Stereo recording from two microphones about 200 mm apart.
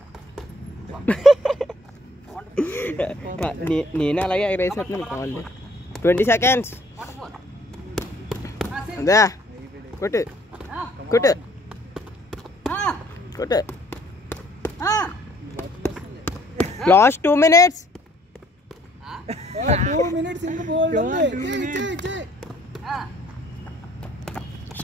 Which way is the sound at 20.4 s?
40° right (ahead or behind).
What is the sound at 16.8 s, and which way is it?
Speech, 10° left (ahead or behind).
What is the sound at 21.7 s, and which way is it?
Speech, 65° right (ahead or behind).